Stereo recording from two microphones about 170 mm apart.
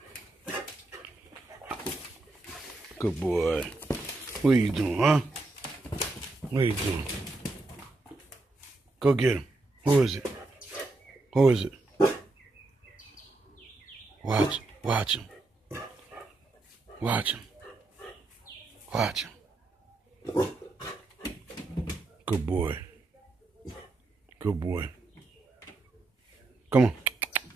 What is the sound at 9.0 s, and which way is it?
Speech, 5° right (ahead or behind).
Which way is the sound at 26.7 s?
10° right (ahead or behind).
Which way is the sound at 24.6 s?
20° right (ahead or behind).